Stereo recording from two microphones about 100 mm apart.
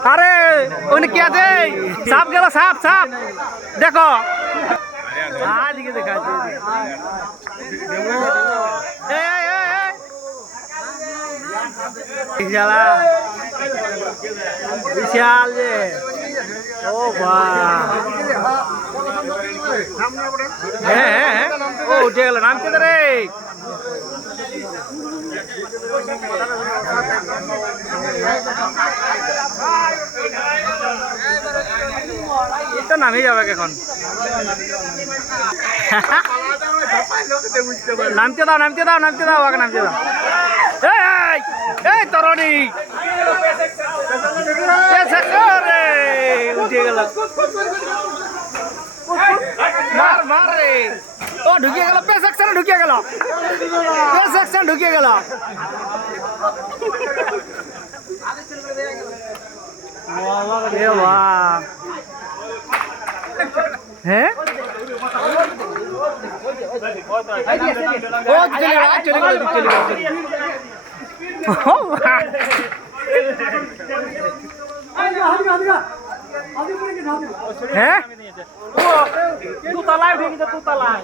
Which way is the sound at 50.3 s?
60° right (ahead or behind).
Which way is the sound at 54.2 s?
45° right (ahead or behind).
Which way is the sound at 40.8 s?
10° left (ahead or behind).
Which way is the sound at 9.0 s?
Centre (ahead or behind).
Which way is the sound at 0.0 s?
30° left (ahead or behind).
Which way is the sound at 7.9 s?
20° right (ahead or behind).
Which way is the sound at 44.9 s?
Centre (ahead or behind).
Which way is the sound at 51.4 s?
60° right (ahead or behind).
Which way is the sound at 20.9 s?
5° left (ahead or behind).